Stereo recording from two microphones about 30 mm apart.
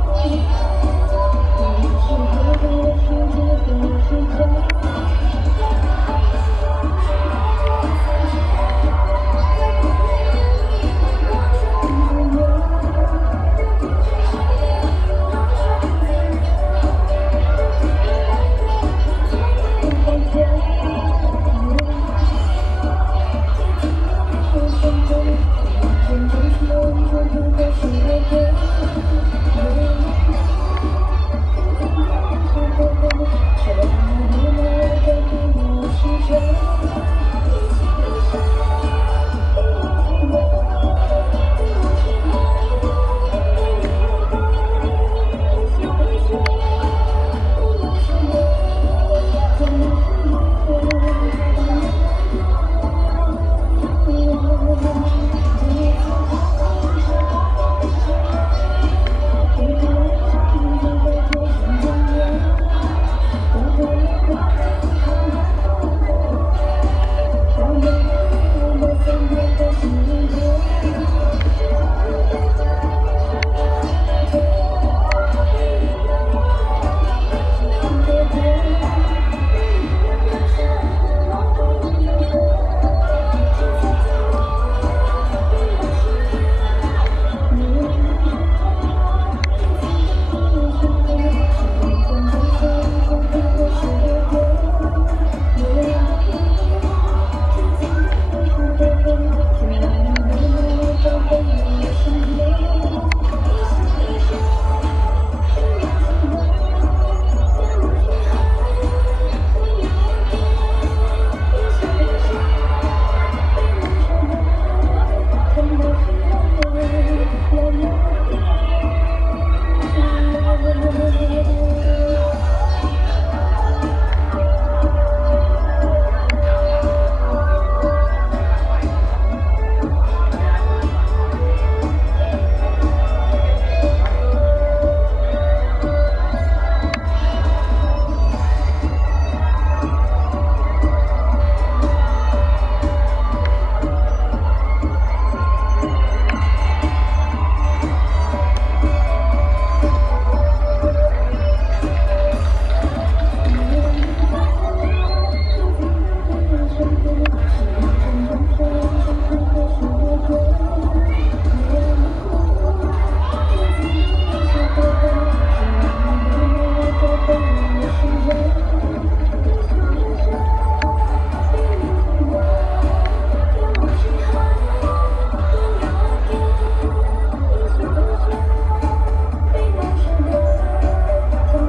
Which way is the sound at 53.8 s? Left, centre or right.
Centre.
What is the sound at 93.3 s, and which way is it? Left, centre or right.
Music, centre.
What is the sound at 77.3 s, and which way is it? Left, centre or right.
Music, centre.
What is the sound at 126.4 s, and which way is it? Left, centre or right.
Music, centre.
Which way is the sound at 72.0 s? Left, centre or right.
Centre.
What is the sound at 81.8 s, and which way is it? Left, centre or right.
Music, centre.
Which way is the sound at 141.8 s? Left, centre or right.
Centre.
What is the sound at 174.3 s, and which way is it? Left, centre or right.
Music, centre.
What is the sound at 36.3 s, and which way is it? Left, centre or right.
Music, centre.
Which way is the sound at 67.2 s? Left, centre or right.
Centre.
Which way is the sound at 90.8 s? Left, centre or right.
Centre.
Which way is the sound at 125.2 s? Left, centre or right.
Right.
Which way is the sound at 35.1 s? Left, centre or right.
Centre.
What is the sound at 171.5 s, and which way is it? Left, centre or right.
Music, centre.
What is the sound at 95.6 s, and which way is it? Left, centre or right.
Music, centre.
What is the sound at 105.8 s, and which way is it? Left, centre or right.
Music, centre.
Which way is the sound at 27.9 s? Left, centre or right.
Centre.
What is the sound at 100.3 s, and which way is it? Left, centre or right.
Music, centre.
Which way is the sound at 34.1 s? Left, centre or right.
Centre.